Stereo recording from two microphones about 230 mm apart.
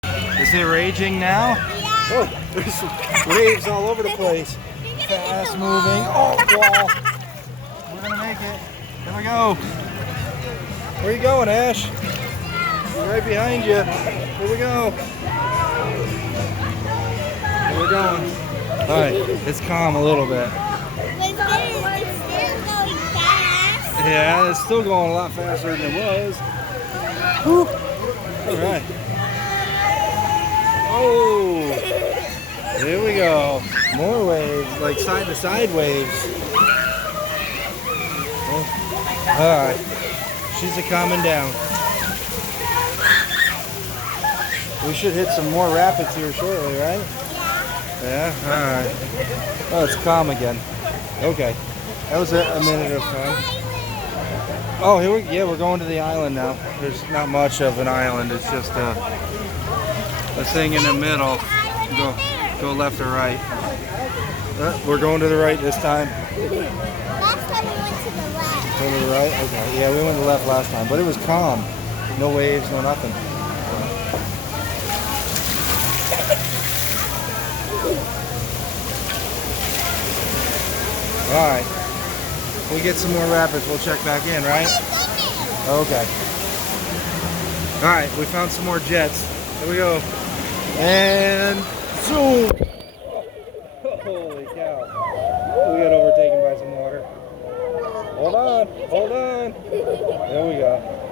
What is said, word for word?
Is it raging now? Yeah. Oh, there's waves all over the place. Fast moving. Oh, wall. We're gonna make it. Here we go. Where are you going, Ash? Right behind you. Here we go. Here we're going. All right, it's calm a little bit. It's still going fast. Yeah, it's still going a lot faster than it was. Whew. All right. Oh, here we go. More waves, like side to side waves. Oh. All right, she's a calming down. We should hit some more rapids here shortly, right? Yeah. Yeah. All right. Oh, it's calm again. Okay, that was a, a minute of fun. Oh, here we yeah, we're going to the island now. There's not much of an island. It's just a, a thing in the middle. Go, go left or right. Uh, we're going to the right this time. Last time we went to the left. To the right? Okay. Yeah, we went to the left last time, but it was calm. No waves, no nothing. All right. We get some more rapids, we'll check back in, right? Okay. All right, we found some more jets. Here we go. And zoom! Holy cow. We got overtaken by some water. Hold on, hold on. There we go.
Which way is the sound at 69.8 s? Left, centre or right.
Centre.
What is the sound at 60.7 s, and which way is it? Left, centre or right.
Speech, centre.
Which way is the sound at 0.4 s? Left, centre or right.
Centre.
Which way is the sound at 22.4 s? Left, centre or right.
Left.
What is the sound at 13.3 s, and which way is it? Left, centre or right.
Speech, centre.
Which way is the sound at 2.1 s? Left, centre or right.
Centre.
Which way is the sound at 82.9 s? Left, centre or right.
Centre.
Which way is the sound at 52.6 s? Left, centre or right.
Left.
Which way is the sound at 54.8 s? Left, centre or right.
Centre.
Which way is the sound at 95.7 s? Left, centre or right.
Centre.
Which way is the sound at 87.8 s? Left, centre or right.
Centre.